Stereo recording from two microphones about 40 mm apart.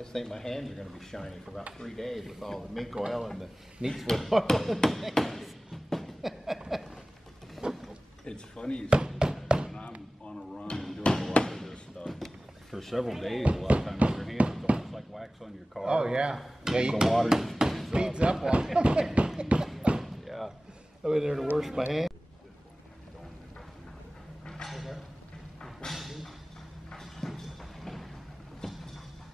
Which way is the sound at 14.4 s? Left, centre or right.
Right.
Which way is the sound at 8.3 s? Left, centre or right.
Left.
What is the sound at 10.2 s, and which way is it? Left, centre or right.
Slam, centre.